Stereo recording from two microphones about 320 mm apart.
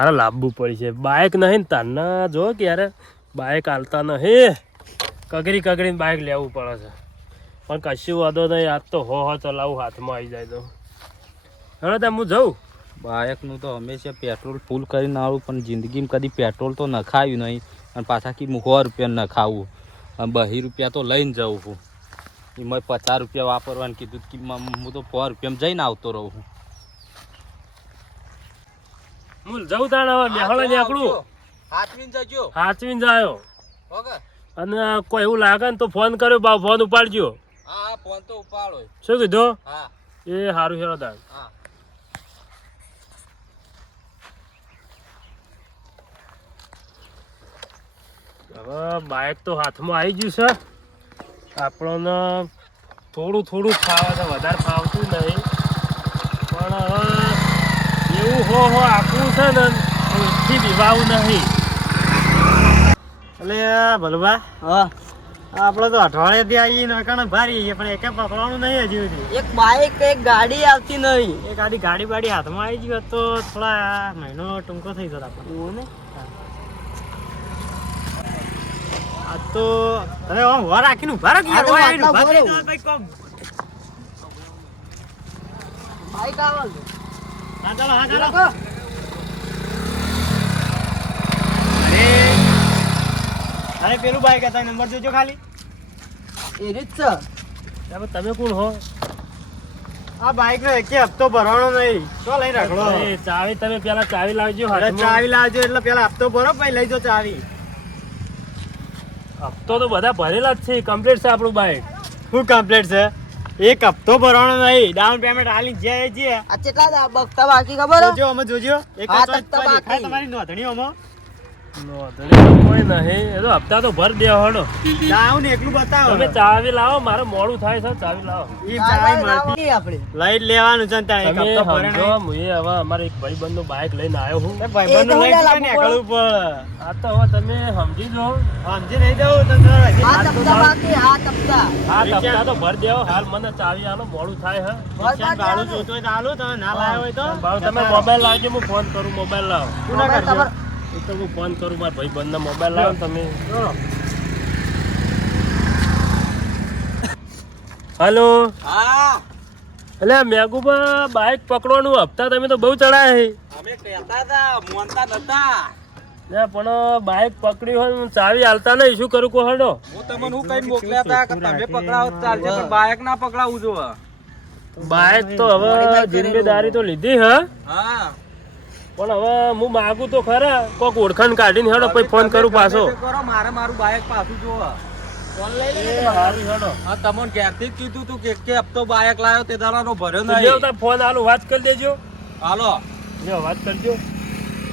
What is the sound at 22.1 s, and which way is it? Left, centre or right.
Speech, centre.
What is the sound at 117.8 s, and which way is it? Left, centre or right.
Speech, centre.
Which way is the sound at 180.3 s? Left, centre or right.
Centre.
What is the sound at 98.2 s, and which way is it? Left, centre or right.
Speech, centre.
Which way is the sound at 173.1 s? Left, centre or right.
Centre.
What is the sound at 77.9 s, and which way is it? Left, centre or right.
Vehicle, left.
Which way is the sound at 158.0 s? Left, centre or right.
Centre.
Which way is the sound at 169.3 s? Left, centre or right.
Centre.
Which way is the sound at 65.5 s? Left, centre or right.
Centre.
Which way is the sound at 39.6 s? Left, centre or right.
Centre.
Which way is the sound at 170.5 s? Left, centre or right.
Centre.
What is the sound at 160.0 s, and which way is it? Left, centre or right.
Speech, centre.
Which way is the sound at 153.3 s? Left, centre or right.
Right.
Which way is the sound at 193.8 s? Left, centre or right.
Left.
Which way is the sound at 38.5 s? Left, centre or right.
Centre.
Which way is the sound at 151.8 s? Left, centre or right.
Centre.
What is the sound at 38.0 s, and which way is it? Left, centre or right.
Speech, left.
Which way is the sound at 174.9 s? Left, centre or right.
Centre.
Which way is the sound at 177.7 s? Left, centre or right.
Centre.